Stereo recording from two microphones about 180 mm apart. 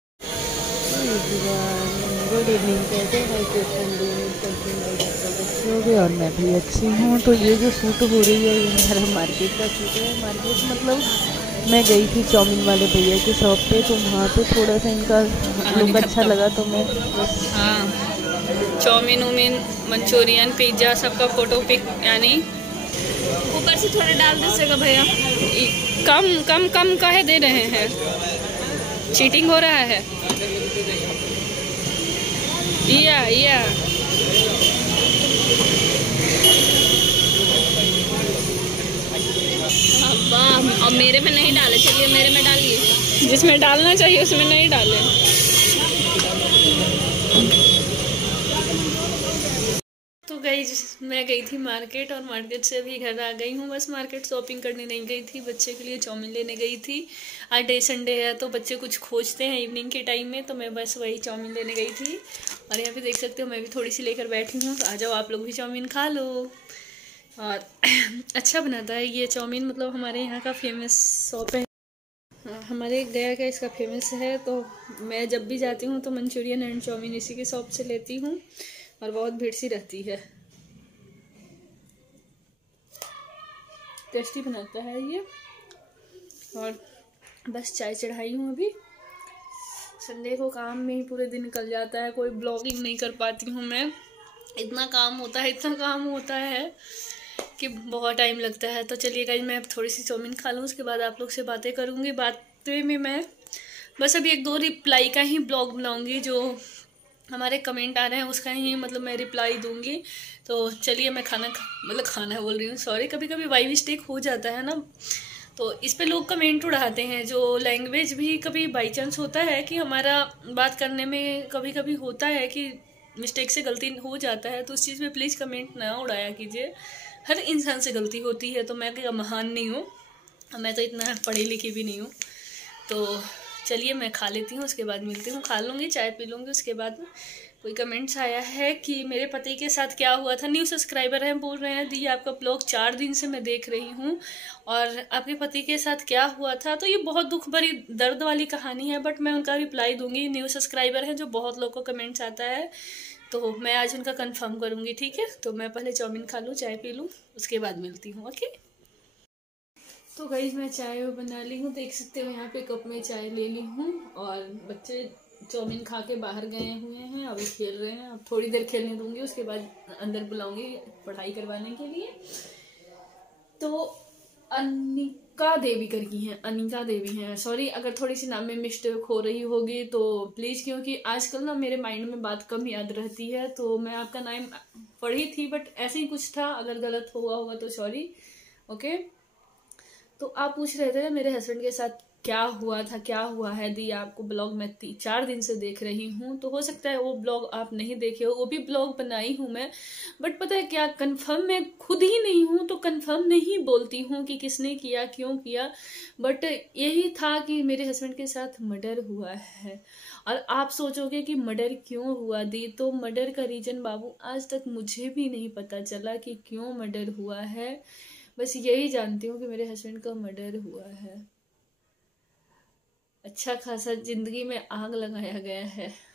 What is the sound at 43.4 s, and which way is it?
A woman's voice, 30° left (ahead or behind).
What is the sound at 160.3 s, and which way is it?
A woman's voice, 10° left (ahead or behind).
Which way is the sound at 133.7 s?
5° left (ahead or behind).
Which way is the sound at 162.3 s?
20° left (ahead or behind).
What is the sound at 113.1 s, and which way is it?
A woman's voice, 10° left (ahead or behind).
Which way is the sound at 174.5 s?
20° left (ahead or behind).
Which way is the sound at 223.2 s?
10° left (ahead or behind).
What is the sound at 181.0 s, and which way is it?
A woman's voice, 10° left (ahead or behind).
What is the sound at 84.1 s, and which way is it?
Speech, 15° left (ahead or behind).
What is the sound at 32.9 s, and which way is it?
Speech, 20° left (ahead or behind).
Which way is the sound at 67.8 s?
15° left (ahead or behind).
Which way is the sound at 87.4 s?
5° left (ahead or behind).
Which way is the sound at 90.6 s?
15° left (ahead or behind).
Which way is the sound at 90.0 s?
5° left (ahead or behind).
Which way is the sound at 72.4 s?
Centre (ahead or behind).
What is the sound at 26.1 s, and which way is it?
A woman's voice, 25° left (ahead or behind).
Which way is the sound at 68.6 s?
10° left (ahead or behind).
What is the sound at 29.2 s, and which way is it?
A woman's voice, 15° left (ahead or behind).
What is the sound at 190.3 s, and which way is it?
A woman's voice, 10° left (ahead or behind).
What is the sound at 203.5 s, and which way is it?
A woman's voice, 5° left (ahead or behind).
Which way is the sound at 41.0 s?
40° right (ahead or behind).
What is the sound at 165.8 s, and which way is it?
A woman's voice, 20° left (ahead or behind).